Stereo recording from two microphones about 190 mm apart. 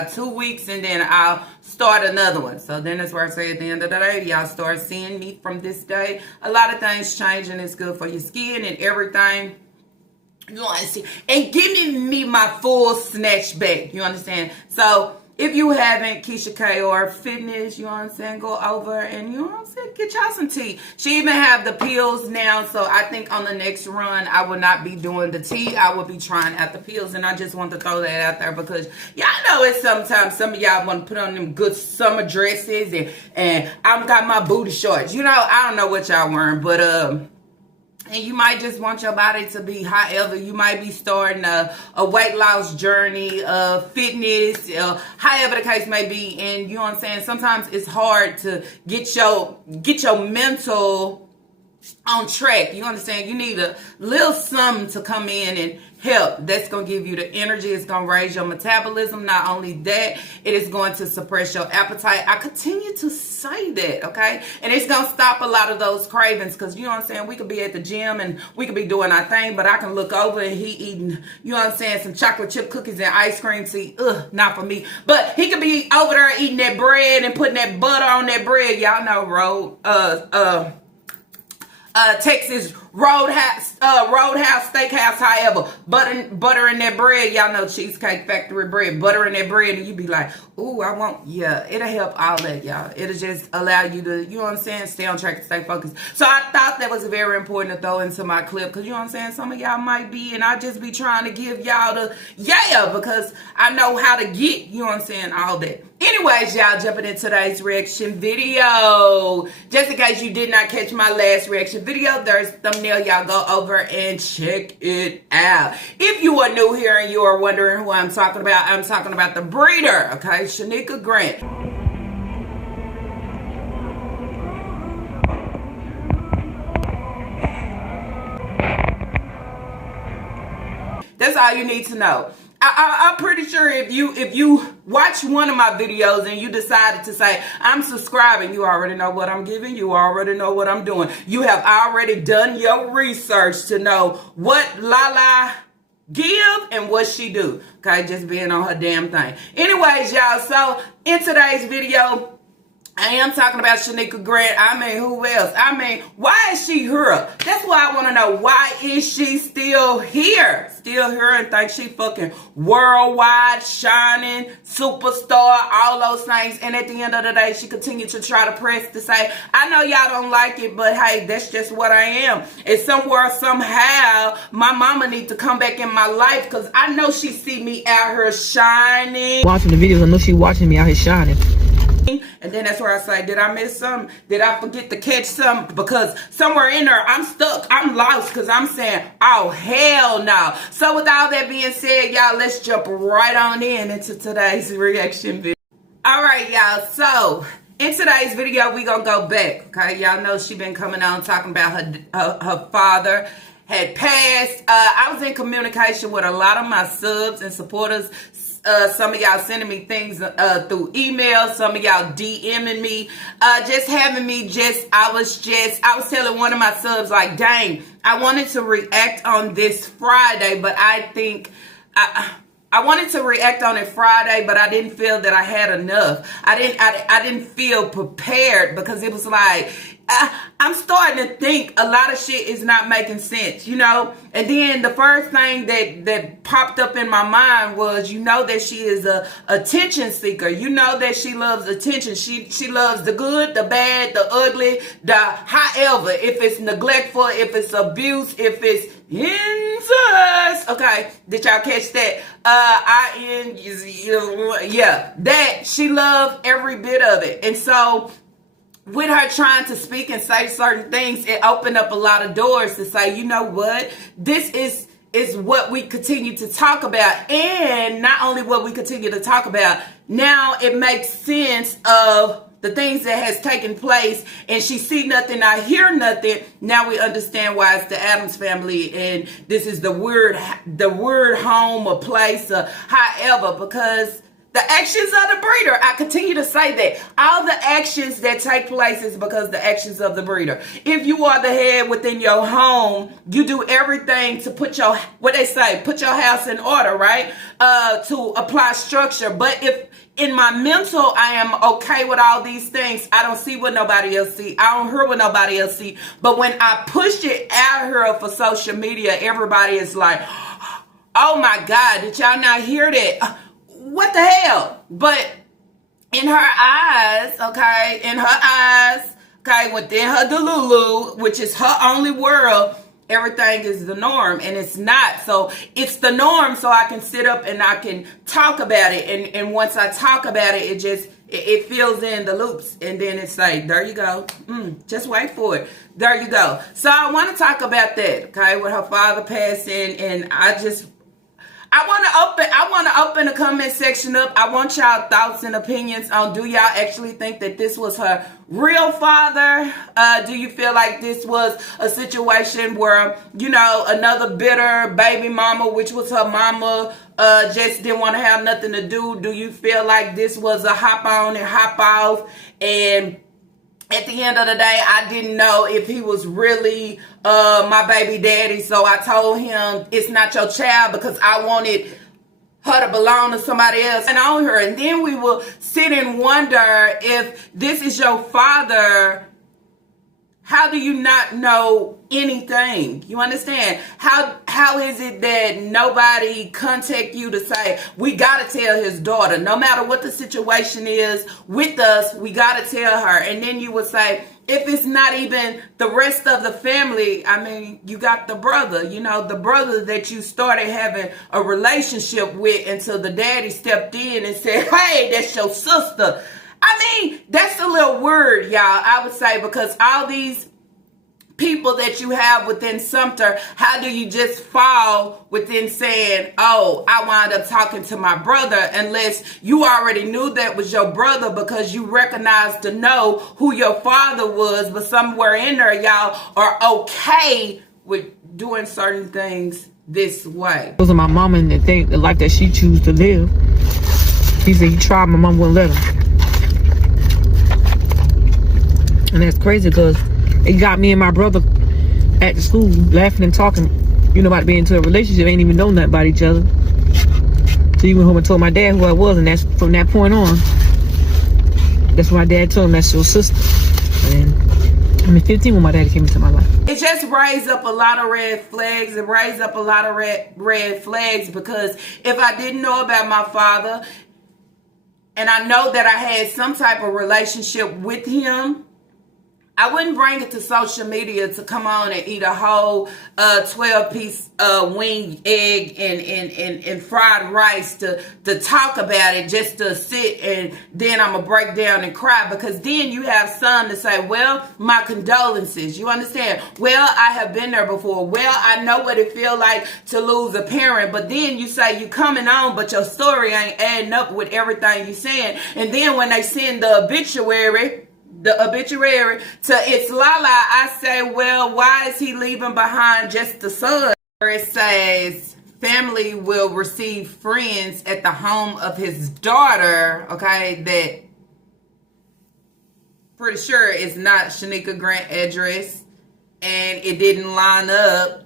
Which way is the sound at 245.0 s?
10° right (ahead or behind).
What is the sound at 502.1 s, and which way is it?
Speech, 10° right (ahead or behind).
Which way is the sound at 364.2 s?
10° right (ahead or behind).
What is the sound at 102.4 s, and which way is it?
A woman's voice, 10° right (ahead or behind).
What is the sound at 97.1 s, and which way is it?
A woman's voice, 10° right (ahead or behind).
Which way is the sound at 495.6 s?
15° right (ahead or behind).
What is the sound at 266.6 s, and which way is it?
A woman's voice, 10° right (ahead or behind).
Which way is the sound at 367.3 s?
10° right (ahead or behind).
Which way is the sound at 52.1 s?
10° right (ahead or behind).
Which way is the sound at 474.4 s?
15° right (ahead or behind).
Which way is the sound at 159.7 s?
15° right (ahead or behind).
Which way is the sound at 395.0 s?
15° right (ahead or behind).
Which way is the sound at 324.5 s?
10° right (ahead or behind).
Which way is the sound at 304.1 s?
10° right (ahead or behind).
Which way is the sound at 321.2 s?
15° right (ahead or behind).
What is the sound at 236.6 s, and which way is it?
Speech, 10° right (ahead or behind).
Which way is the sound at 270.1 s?
10° right (ahead or behind).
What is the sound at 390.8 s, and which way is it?
Speech, 10° right (ahead or behind).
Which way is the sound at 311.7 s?
10° right (ahead or behind).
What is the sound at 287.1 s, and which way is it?
Speech, 10° right (ahead or behind).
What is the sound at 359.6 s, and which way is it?
Speech, 10° right (ahead or behind).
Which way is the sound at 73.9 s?
10° right (ahead or behind).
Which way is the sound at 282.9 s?
10° right (ahead or behind).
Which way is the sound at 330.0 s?
15° right (ahead or behind).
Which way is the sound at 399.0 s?
15° right (ahead or behind).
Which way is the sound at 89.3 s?
10° right (ahead or behind).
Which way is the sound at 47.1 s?
10° right (ahead or behind).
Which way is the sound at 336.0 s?
10° right (ahead or behind).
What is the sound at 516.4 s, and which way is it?
Speech, 10° right (ahead or behind).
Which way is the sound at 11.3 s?
15° right (ahead or behind).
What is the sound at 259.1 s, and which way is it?
A woman's voice, 10° right (ahead or behind).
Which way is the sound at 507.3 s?
10° right (ahead or behind).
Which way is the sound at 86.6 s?
10° right (ahead or behind).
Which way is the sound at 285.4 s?
10° right (ahead or behind).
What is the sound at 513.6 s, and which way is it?
Speech, 10° right (ahead or behind).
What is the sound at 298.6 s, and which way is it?
Speech, 10° right (ahead or behind).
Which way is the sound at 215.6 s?
10° right (ahead or behind).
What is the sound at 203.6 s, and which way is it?
A woman's voice, 10° right (ahead or behind).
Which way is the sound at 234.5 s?
10° right (ahead or behind).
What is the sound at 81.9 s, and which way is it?
A woman's voice, 10° right (ahead or behind).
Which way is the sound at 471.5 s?
10° right (ahead or behind).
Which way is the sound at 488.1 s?
20° right (ahead or behind).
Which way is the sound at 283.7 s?
10° right (ahead or behind).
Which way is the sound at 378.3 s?
10° right (ahead or behind).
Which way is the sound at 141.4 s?
10° right (ahead or behind).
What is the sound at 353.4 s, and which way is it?
Speech, 10° right (ahead or behind).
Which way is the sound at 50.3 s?
10° right (ahead or behind).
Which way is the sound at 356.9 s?
10° right (ahead or behind).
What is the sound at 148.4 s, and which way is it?
Speech, 15° right (ahead or behind).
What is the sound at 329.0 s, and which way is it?
Speech, 10° right (ahead or behind).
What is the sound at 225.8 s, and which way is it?
Speech, 10° right (ahead or behind).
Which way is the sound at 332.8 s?
15° right (ahead or behind).